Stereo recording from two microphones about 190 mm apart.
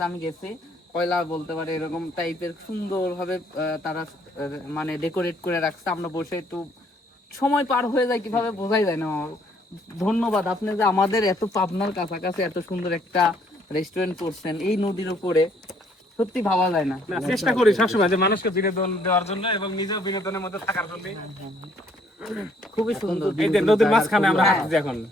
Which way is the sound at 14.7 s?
35° left (ahead or behind).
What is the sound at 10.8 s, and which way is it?
Speech, 10° left (ahead or behind).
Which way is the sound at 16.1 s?
5° left (ahead or behind).